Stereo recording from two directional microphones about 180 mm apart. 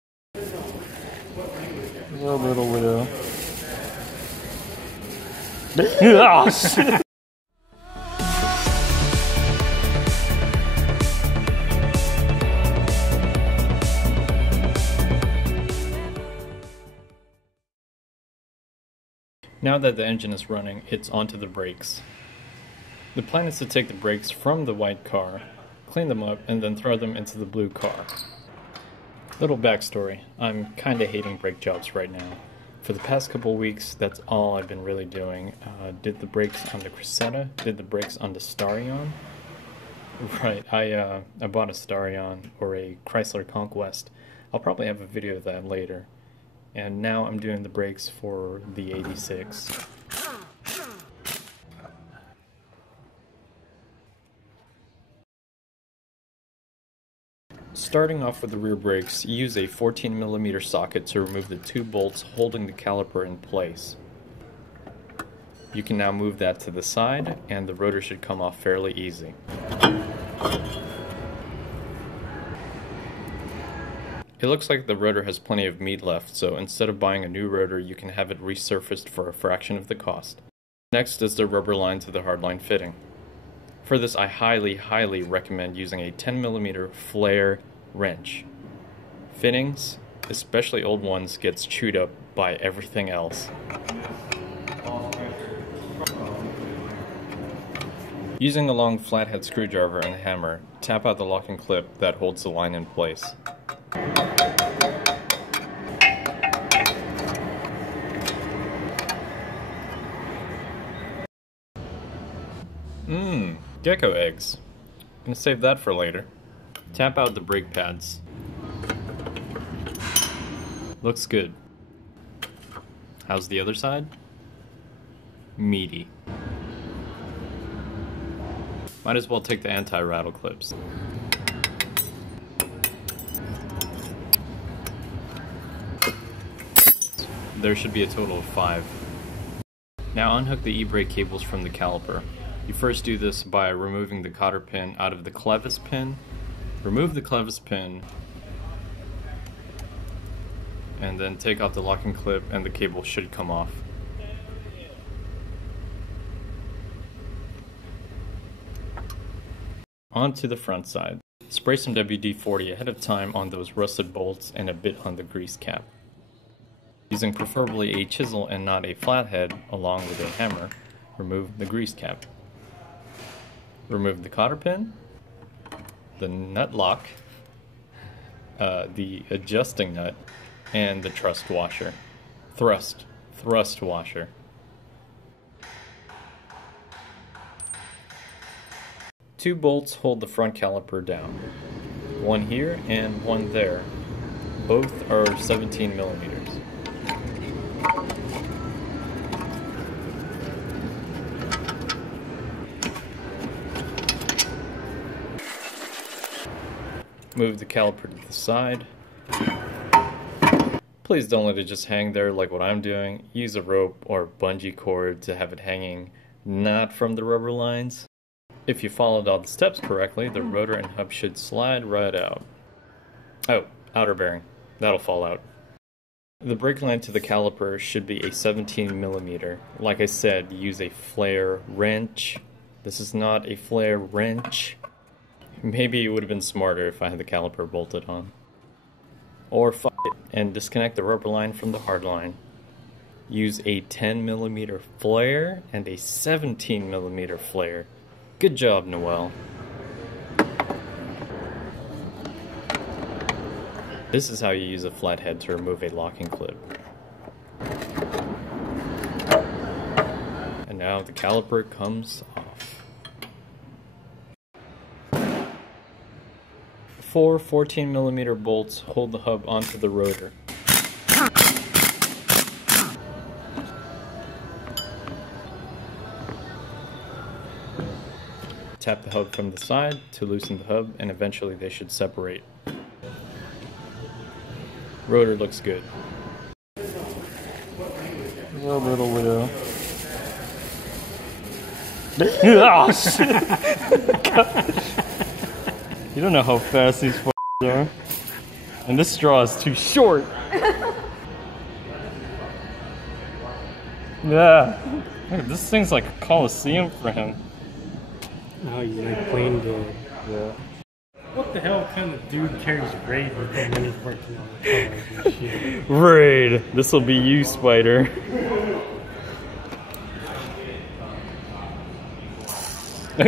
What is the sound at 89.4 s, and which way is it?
Speech, 45° left (ahead or behind).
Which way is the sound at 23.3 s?
40° left (ahead or behind).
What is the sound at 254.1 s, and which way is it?
Speech, 45° left (ahead or behind).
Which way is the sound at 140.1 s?
45° left (ahead or behind).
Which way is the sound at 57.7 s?
40° left (ahead or behind).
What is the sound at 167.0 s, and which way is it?
Speech, 45° left (ahead or behind).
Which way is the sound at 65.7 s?
45° left (ahead or behind).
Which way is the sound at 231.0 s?
45° left (ahead or behind).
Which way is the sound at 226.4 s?
45° left (ahead or behind).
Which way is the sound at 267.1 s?
40° left (ahead or behind).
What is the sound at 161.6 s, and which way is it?
Speech, 45° left (ahead or behind).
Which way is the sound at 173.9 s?
45° left (ahead or behind).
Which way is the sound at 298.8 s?
Centre (ahead or behind).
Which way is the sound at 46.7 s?
45° left (ahead or behind).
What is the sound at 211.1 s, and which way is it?
Speech, 45° left (ahead or behind).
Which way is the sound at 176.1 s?
45° left (ahead or behind).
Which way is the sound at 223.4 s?
45° left (ahead or behind).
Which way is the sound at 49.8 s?
Centre (ahead or behind).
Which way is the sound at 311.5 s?
45° left (ahead or behind).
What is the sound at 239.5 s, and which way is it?
Speech, 45° left (ahead or behind).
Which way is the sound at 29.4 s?
40° left (ahead or behind).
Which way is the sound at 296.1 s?
Centre (ahead or behind).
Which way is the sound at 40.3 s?
40° left (ahead or behind).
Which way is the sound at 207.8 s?
45° left (ahead or behind).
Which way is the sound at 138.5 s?
45° left (ahead or behind).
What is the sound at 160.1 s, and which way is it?
Speech, 40° left (ahead or behind).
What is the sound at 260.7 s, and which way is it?
Speech, 45° left (ahead or behind).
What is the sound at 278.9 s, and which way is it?
Speech, 50° left (ahead or behind).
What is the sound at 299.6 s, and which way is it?
Speech, 10° left (ahead or behind).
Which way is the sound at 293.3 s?
20° left (ahead or behind).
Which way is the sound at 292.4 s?
5° right (ahead or behind).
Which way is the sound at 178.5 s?
45° left (ahead or behind).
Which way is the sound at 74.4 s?
50° left (ahead or behind).